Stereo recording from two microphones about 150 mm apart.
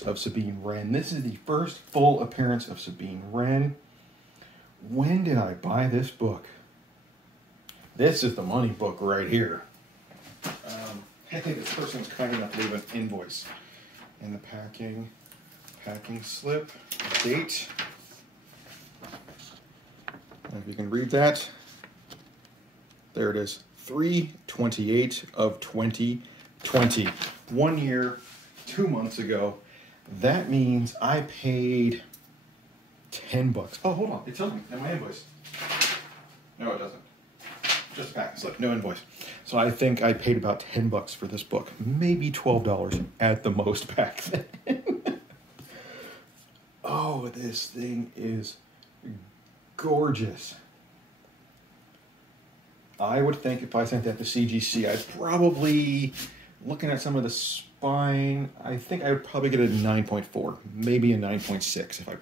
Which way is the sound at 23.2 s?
25° right (ahead or behind).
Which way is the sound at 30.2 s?
50° right (ahead or behind).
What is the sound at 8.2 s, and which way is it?
Speech, 40° right (ahead or behind).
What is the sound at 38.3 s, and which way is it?
Speech, 60° right (ahead or behind).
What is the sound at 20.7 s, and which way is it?
Speech, 25° right (ahead or behind).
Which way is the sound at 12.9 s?
60° right (ahead or behind).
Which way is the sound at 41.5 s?
45° right (ahead or behind).